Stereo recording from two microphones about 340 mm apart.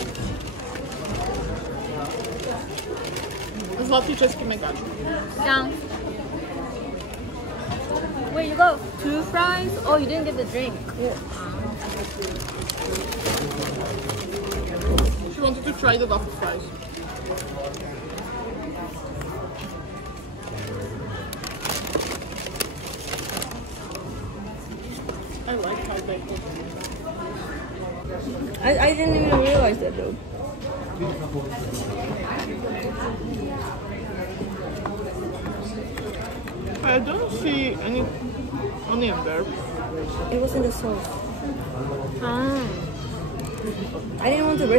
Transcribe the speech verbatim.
Zlatý český mekáč. Down. Wait, you got two fries? Oh, you didn't get the drink. Cool. She wanted to try the waffle fries. I like Thai bacon. I, I didn't even realize that though. I don't see any onion there. It was in the sauce. Ah. I didn't want to risk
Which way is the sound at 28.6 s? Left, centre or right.
Centre.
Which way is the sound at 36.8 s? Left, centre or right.
Centre.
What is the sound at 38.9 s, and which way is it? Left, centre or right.
A woman's voice, centre.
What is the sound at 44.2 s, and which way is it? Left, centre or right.
A woman's voice, centre.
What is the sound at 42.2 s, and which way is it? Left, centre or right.
Speech, centre.